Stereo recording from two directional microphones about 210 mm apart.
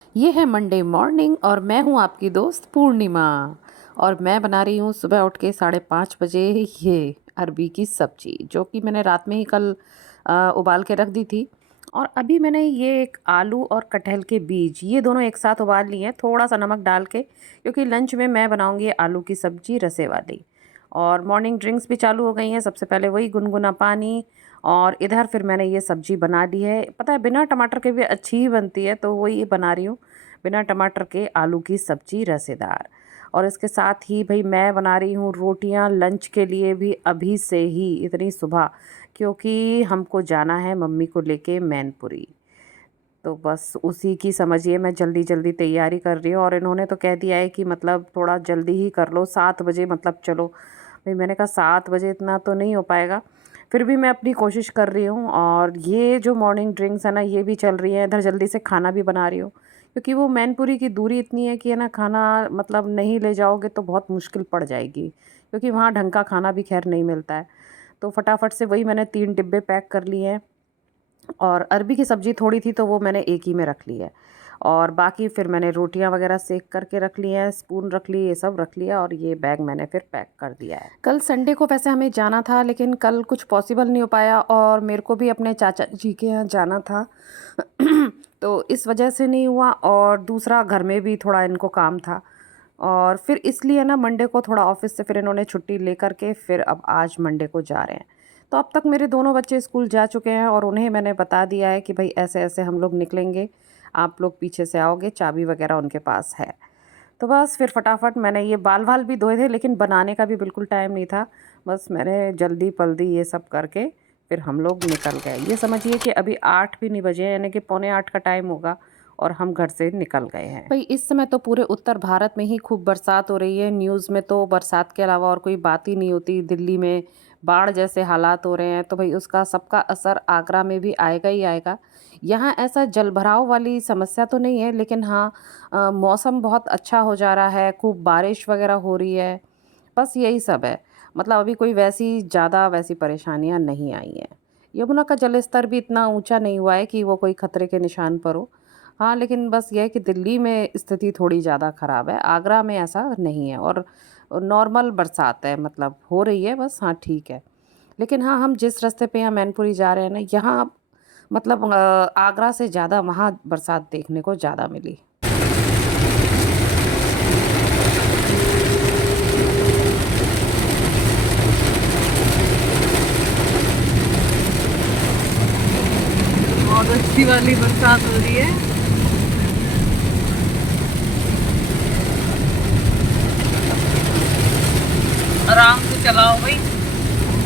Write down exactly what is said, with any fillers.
ये है Monday morning और मैं हूँ आपकी दोस्त पूर्णिमा। और मैं बना रही हूँ सुबह उठ के साढ़े पाँच बजे ये अरबी की सब्ज़ी, जो कि मैंने रात में ही कल आ, उबाल के रख दी थी। और अभी मैंने ये एक आलू और कटहल के बीज ये दोनों एक साथ उबाल लिए हैं, थोड़ा सा नमक डाल के, क्योंकि लंच में मैं बनाऊँगी आलू की सब्ज़ी रसे वाली। और मॉर्निंग ड्रिंक्स भी चालू हो गई हैं। सबसे पहले वही गुनगुना पानी, और इधर फिर मैंने ये सब्ज़ी बना ली है। पता है बिना टमाटर के भी अच्छी ही बनती है, तो वही बना रही हूँ बिना टमाटर के आलू की सब्ज़ी रसेदार। और इसके साथ ही भाई मैं बना रही हूँ रोटियाँ लंच के लिए भी अभी से ही, इतनी सुबह, क्योंकि हमको जाना है मम्मी को लेके मैनपुरी। तो बस उसी की समझिए मैं जल्दी जल्दी तैयारी कर रही हूँ। और इन्होंने तो कह दिया है कि मतलब थोड़ा जल्दी ही कर लो, सात बजे मतलब चलो। भाई मैंने कहा सात बजे इतना तो नहीं हो पाएगा, फिर भी मैं अपनी कोशिश कर रही हूँ। और ये जो मॉर्निंग ड्रिंक्स है ना, ये भी चल रही है। इधर जल्दी से खाना भी बना रही हूँ, क्योंकि वो मैनपुरी की दूरी इतनी है कि है ना, खाना मतलब नहीं ले जाओगे तो बहुत मुश्किल पड़ जाएगी, क्योंकि वहाँ ढंग का खाना भी खैर नहीं मिलता है। तो फटाफट से वही मैंने तीन डिब्बे पैक कर लिए हैं। और अरबी की सब्ज़ी थोड़ी थी तो वो मैंने एक ही में रख ली है। और बाकी फिर मैंने रोटियां वगैरह सेक करके रख ली हैं, स्पून रख ली, ये सब रख लिया। और ये बैग मैंने फिर पैक कर दिया है। कल संडे को वैसे हमें जाना था, लेकिन कल कुछ पॉसिबल नहीं हो पाया, और मेरे को भी अपने चाचा जी के यहाँ जाना था तो इस वजह से नहीं हुआ। और दूसरा घर में भी थोड़ा इनको काम था, और फिर इसलिए ना मंडे को थोड़ा ऑफिस से फिर इन्होंने छुट्टी ले करके फिर अब आज मंडे को जा रहे हैं। तो अब तक मेरे दोनों बच्चे स्कूल जा चुके हैं, और उन्हें मैंने बता दिया है कि भाई ऐसे ऐसे हम लोग निकलेंगे, आप लोग पीछे से आओगे, चाबी वगैरह उनके पास है। तो बस फिर फटाफट मैंने ये बाल वाल भी धोए थे, लेकिन बनाने का भी बिल्कुल टाइम नहीं था। बस मैंने जल्दी पल्दी ये सब करके फिर हम लोग निकल गए। ये समझिए कि अभी आठ भी नहीं बजे, यानी कि पौने आठ का टाइम होगा और हम घर से निकल गए हैं। भाई इस समय तो पूरे उत्तर भारत में ही खूब बरसात हो रही है। न्यूज़ में तो बरसात के अलावा और कोई बात ही नहीं होती। दिल्ली में बाढ़ जैसे हालात हो रहे हैं, तो भाई उसका सबका असर आगरा में भी आएगा ही आएगा। यहाँ ऐसा जलभराव वाली समस्या तो नहीं है, लेकिन हाँ आ, मौसम बहुत अच्छा हो जा रहा है, खूब बारिश वगैरह हो रही है, बस यही सब है। मतलब अभी कोई वैसी ज़्यादा वैसी परेशानियाँ नहीं आई हैं। यमुना का जलस्तर भी इतना ऊंचा नहीं हुआ है कि वो कोई खतरे के निशान पर हो। हाँ, लेकिन बस ये है कि दिल्ली में स्थिति थोड़ी ज़्यादा ख़राब है, आगरा में ऐसा नहीं है। और नॉर्मल बरसात है, मतलब हो रही है बस, हाँ ठीक है। लेकिन हाँ, हम जिस रास्ते पे यहाँ मैनपुरी जा रहे हैं ना, यहाँ मतलब आगरा से ज़्यादा वहाँ बरसात देखने को ज़्यादा मिली। बहुत अच्छी वाली बरसात हो रही है। आराम से चलाओ भाई।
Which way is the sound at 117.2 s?
20° right (ahead or behind).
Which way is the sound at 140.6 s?
40° right (ahead or behind).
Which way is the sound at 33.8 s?
30° right (ahead or behind).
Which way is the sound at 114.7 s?
Centre (ahead or behind).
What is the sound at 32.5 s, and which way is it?
Speech, 20° right (ahead or behind).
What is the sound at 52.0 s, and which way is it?
Speech, 15° right (ahead or behind).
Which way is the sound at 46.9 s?
30° right (ahead or behind).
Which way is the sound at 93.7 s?
35° right (ahead or behind).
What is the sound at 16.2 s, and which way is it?
Speech, 35° right (ahead or behind).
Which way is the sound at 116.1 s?
20° right (ahead or behind).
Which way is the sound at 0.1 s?
40° right (ahead or behind).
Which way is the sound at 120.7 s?
45° right (ahead or behind).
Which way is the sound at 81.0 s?
40° right (ahead or behind).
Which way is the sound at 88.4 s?
35° right (ahead or behind).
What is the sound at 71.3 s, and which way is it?
Speech, 30° right (ahead or behind).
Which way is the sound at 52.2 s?
30° right (ahead or behind).